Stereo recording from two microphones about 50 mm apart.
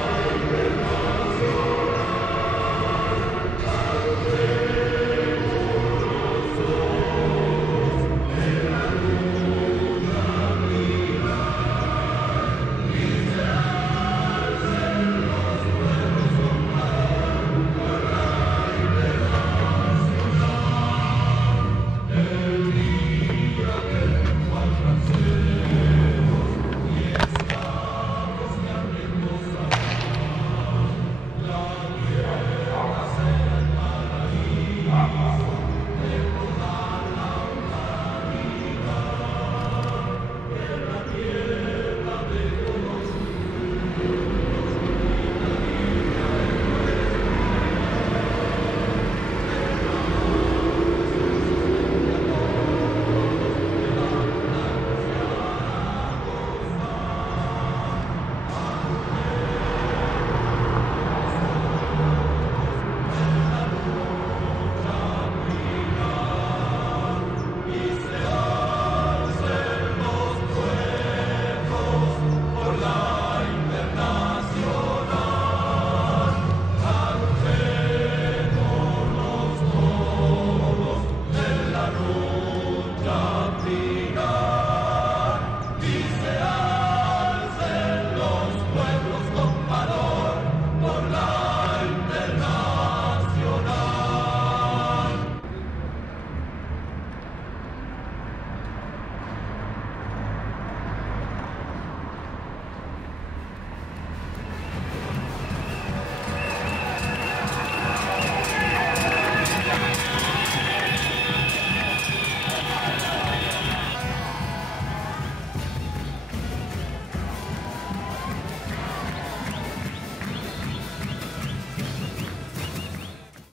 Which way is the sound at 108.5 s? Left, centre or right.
Centre.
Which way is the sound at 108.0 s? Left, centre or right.
Left.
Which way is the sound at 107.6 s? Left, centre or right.
Centre.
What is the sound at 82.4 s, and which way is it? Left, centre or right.
Music, centre.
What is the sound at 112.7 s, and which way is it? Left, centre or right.
Run, centre.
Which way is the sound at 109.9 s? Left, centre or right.
Left.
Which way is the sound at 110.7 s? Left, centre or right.
Centre.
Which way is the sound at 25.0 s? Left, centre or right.
Centre.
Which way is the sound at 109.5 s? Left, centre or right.
Centre.